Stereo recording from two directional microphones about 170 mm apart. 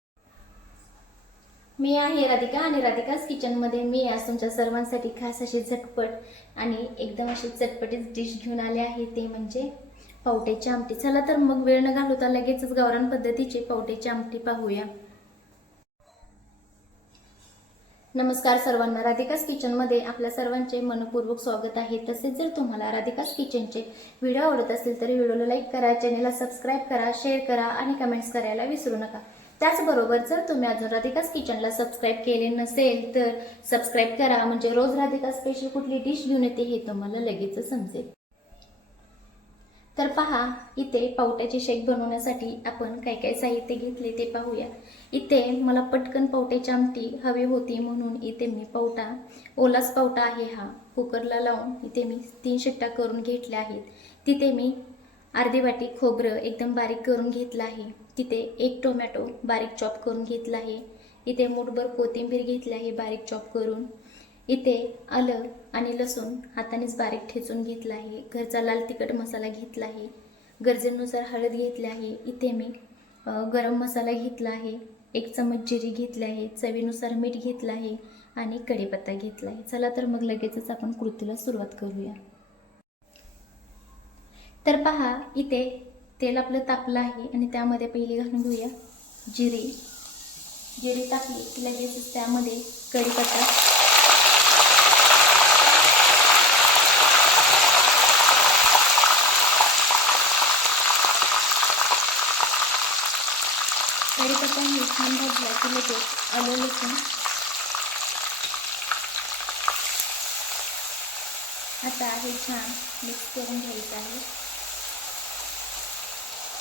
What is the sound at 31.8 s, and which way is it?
A woman's voice, 40° left (ahead or behind).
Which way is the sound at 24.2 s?
15° left (ahead or behind).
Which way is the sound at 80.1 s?
45° left (ahead or behind).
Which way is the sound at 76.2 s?
85° left.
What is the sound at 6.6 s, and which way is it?
A woman's voice, 40° left (ahead or behind).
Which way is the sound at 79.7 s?
60° left (ahead or behind).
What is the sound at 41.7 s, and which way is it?
A woman's voice, 55° left (ahead or behind).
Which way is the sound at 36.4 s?
30° left (ahead or behind).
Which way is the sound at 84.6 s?
50° left (ahead or behind).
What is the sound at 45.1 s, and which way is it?
A woman's voice, 75° left (ahead or behind).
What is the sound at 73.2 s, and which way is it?
A woman's voice, 65° left (ahead or behind).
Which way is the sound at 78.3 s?
90° left.